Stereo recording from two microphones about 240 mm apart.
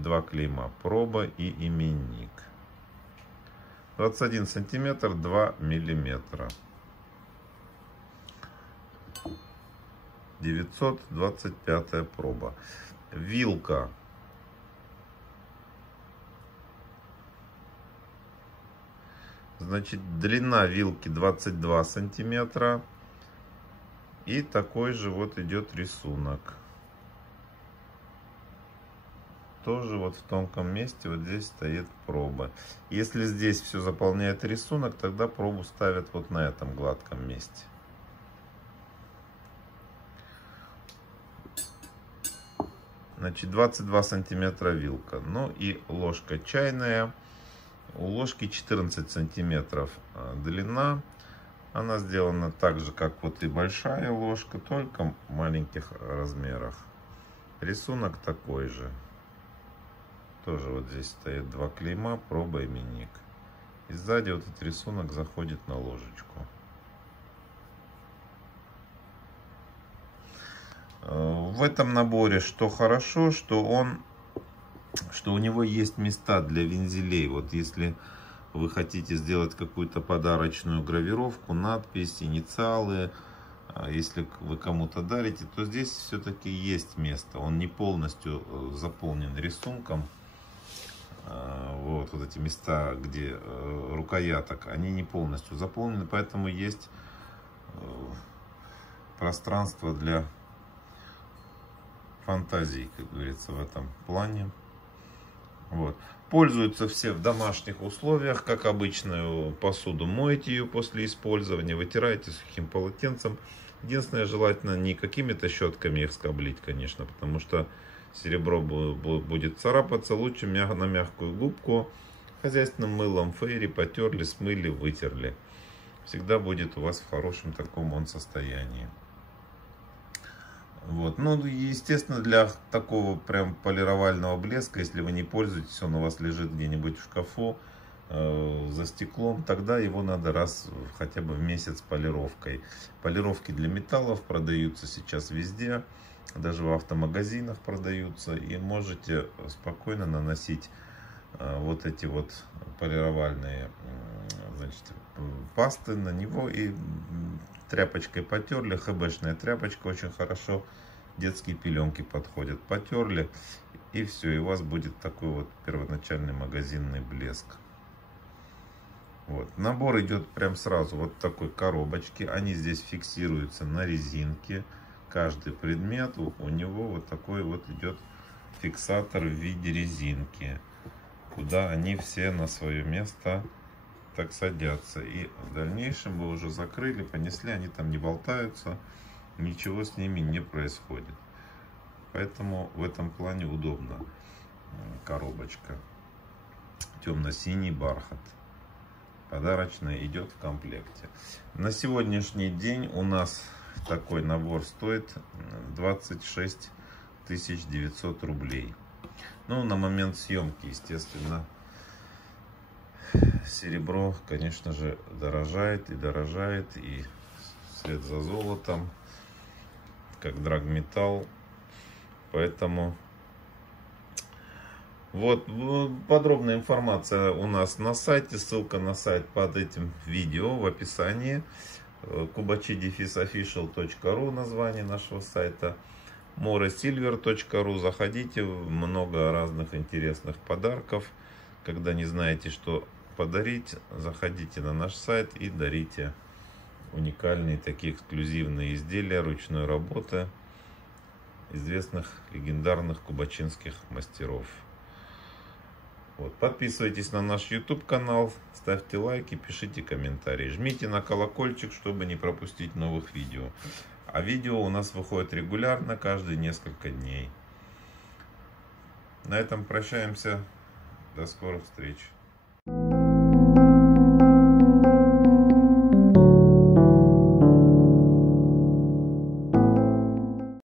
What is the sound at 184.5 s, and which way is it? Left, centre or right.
Speech, centre.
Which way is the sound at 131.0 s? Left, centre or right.
Centre.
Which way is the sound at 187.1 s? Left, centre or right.
Centre.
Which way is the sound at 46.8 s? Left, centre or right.
Centre.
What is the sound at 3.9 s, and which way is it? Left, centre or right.
Speech, centre.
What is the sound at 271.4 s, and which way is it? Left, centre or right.
Speech, centre.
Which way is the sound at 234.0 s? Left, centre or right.
Centre.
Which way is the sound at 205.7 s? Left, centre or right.
Centre.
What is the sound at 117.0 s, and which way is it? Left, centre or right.
Speech, centre.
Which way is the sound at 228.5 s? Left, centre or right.
Centre.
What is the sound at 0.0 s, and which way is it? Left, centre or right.
Speech, centre.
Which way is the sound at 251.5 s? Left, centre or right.
Centre.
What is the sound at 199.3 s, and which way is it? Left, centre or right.
Speech, centre.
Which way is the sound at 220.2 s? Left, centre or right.
Centre.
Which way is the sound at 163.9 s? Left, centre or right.
Centre.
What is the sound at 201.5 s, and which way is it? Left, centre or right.
Speech, centre.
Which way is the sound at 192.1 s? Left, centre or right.
Centre.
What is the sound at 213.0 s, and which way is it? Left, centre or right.
Speech, centre.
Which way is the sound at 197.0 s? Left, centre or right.
Centre.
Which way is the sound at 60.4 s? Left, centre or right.
Centre.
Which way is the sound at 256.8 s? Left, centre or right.
Centre.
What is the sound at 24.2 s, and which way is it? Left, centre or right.
Speech, centre.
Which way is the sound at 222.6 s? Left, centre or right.
Centre.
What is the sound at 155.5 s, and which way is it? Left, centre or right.
Speech, centre.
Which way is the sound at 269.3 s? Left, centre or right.
Centre.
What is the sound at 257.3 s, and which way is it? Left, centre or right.
Speech, centre.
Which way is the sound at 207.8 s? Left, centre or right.
Centre.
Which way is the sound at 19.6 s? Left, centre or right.
Centre.